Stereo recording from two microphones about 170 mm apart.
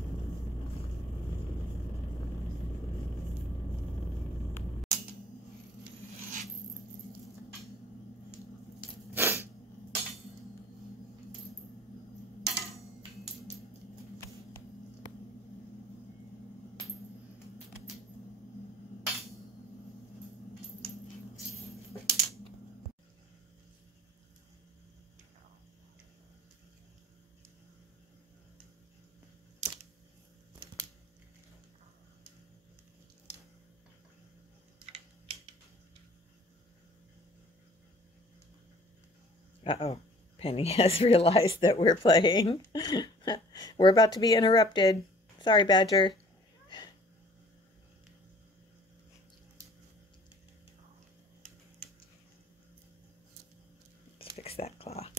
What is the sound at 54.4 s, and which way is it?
Whispering, 35° left (ahead or behind).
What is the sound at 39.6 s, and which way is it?
Speech, 35° left (ahead or behind).